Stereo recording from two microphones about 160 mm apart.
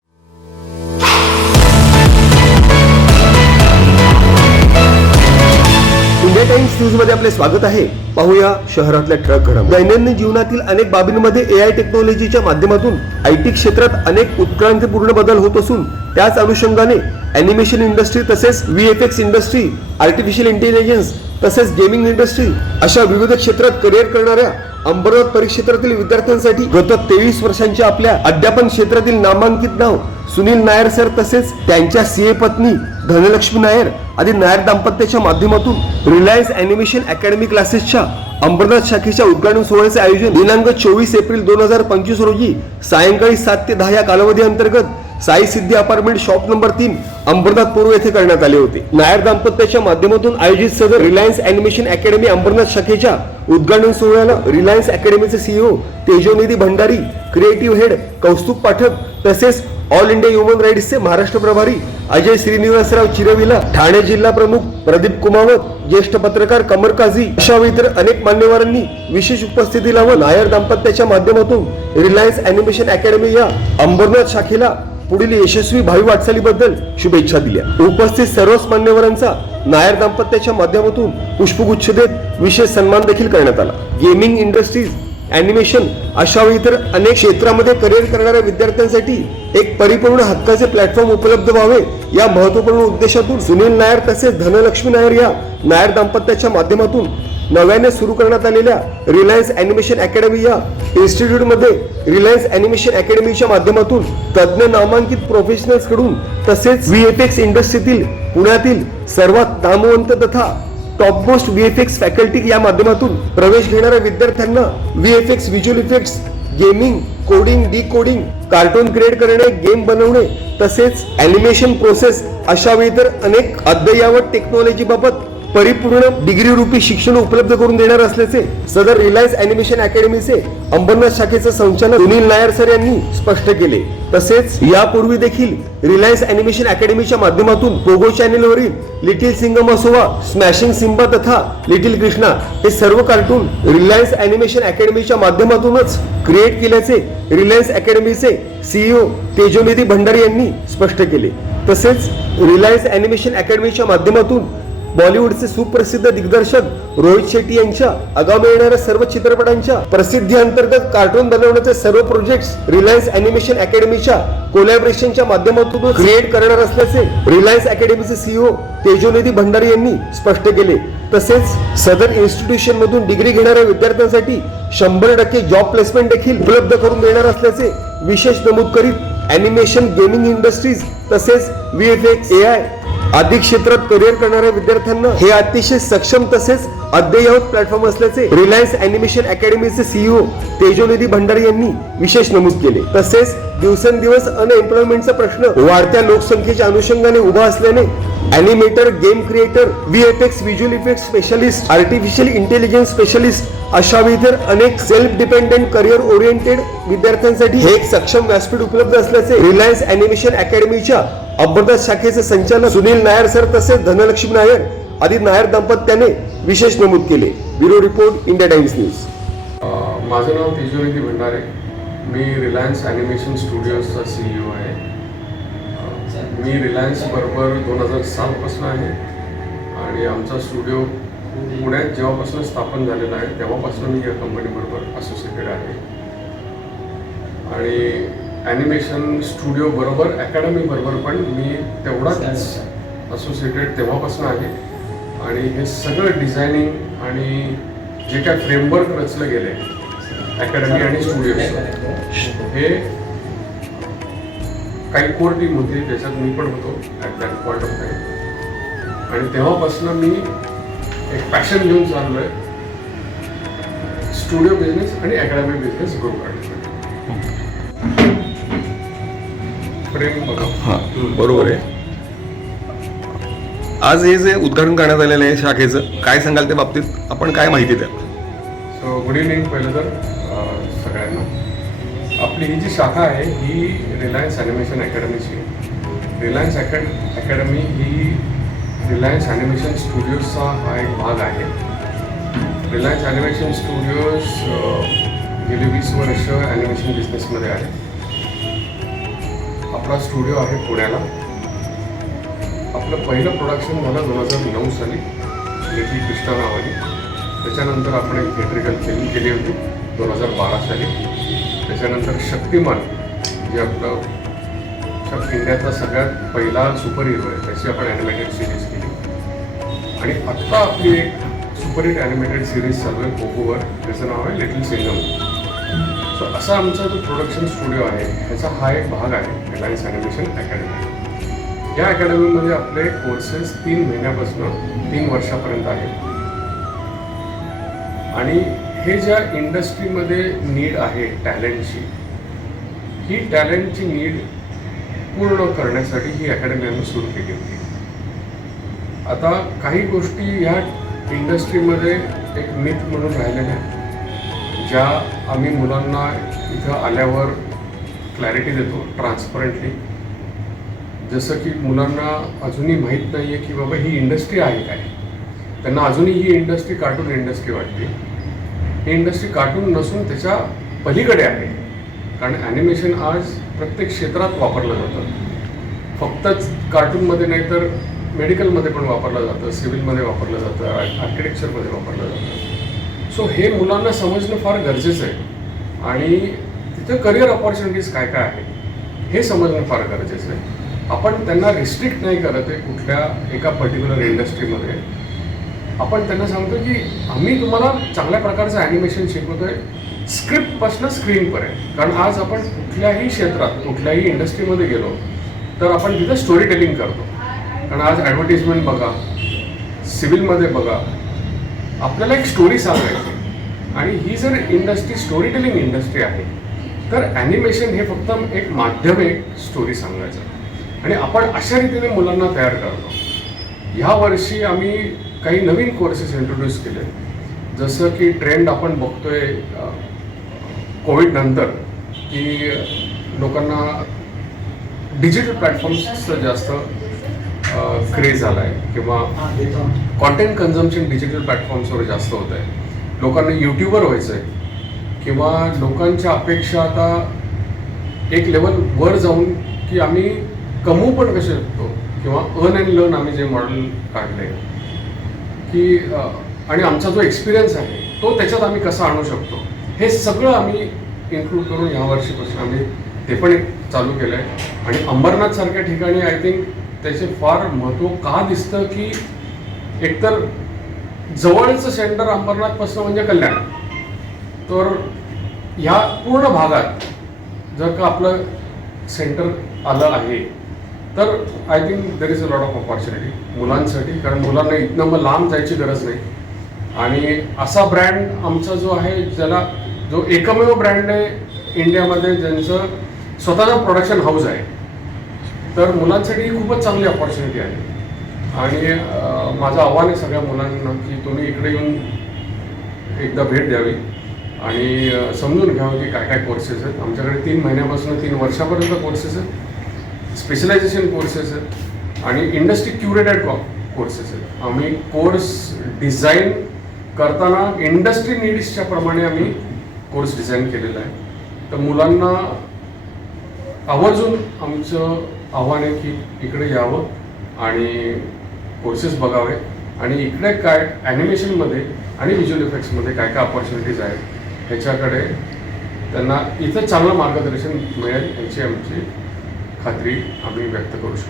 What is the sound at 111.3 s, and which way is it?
A man's voice, 15° right (ahead or behind).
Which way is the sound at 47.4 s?
15° right (ahead or behind).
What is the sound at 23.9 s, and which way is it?
Speech, 25° right (ahead or behind).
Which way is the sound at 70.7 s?
15° right (ahead or behind).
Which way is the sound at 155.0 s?
15° right (ahead or behind).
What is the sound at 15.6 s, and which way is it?
A man's voice, 15° right (ahead or behind).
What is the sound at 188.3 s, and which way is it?
A man's voice, 20° right (ahead or behind).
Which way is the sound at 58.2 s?
15° right (ahead or behind).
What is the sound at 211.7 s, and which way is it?
A man's voice, 20° right (ahead or behind).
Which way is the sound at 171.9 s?
20° right (ahead or behind).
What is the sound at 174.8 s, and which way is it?
A man's voice, 25° right (ahead or behind).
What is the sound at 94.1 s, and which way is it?
A man's voice, 15° right (ahead or behind).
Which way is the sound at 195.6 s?
20° right (ahead or behind).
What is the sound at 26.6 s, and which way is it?
A man's voice, 25° right (ahead or behind).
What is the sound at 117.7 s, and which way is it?
A man's voice, 25° right (ahead or behind).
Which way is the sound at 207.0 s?
20° right (ahead or behind).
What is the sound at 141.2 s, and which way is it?
A man's voice, 20° right (ahead or behind).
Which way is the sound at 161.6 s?
20° right (ahead or behind).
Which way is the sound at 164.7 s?
20° right (ahead or behind).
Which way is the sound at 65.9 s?
10° right (ahead or behind).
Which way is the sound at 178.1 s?
15° right (ahead or behind).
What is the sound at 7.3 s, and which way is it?
A man's voice, 20° right (ahead or behind).